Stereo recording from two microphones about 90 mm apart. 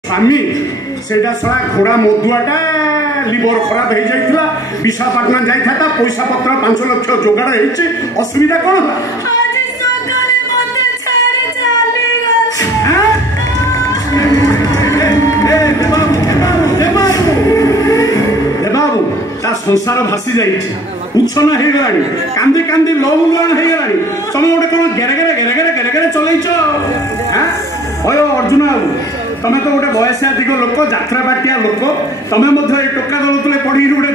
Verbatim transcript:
स्वामी सेटा सड़ा घोड़ा मधुआटा लिवर खराब हो जाइथिला विशाखापट्टना जाई था पैसा पत्र पांच लाख जोगाड़ होइछि असुविधा कोन आज सकाले मते छाड़ी चली गले ए ए बाबू ए बाबू ए बाबू ता संसार भासी जाइछि उछना हे गलानी कांदी कांदी लव लण हे गलानी तमे ओटे कोन गेरे गेरे गेरे गेरे गेरे गेरे चलैछो हैं ओयो अर्जुन बाबू तमे तो गोटे बयसिया दिग लोक यात्रा बाटिया लोक तमे मध्य टोका दलुले पड़ी गोटे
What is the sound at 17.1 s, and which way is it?
Music, 40° left (ahead or behind).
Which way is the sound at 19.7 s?
35° left (ahead or behind).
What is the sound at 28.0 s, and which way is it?
A man's voice, 35° left (ahead or behind).